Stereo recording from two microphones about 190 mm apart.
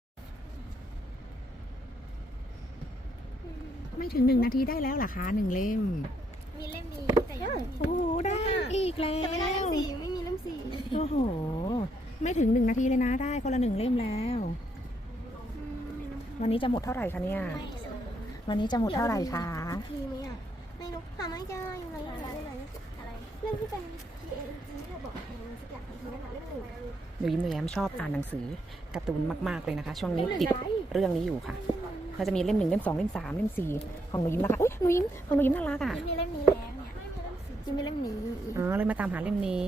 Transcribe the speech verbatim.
ไม่ถึงหนึ่งนาทีได้แล้วเหรอคะหนึ่งเล่มมีเล่มนี้แต่ยังไม่มีโอ้โหได้อีกแล้วแต่ไม่ได้เล่มสีไม่มีเล่มสีโอ้โหไม่ถึงหนึ่งนาทีเลยนะได้คนละหนึ่งเล่มแล้ววันนี้จะหมดเท่าไหร่คะเนี่ยวันนี้จะหมดเท่าไหร่คะทีไหมอ่ะไม่รู้หาไม่เจออยู่ไหนอะไรอะไรเรื่องที่เป็น ที เอ็น จี ที่เราบอกในสักอย่างทีนั้นเรื่องหนึ่งหนูยิ้มหนูแย้มชอบอ่านหนังสือการ์ตูนมากๆเลยนะคะช่วงนี้ติดเรื่องนี้อยู่ค่ะเขาจะมีเล่มหนึ่งเล่มสองเล่มสามเล่มสี่ของหนูยิ้มนะคะอุ้ยหนูยิ้มของหนูยิ้มน่ารักอ่ะมีเล่มนี้แล้วเนี่ยยังมีเล่มนี้อ๋อเลยมาตามหาเล่มนี้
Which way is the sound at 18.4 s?
25° left (ahead or behind).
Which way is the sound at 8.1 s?
35° left (ahead or behind).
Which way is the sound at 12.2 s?
40° left (ahead or behind).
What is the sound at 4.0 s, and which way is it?
Speech, 55° left (ahead or behind).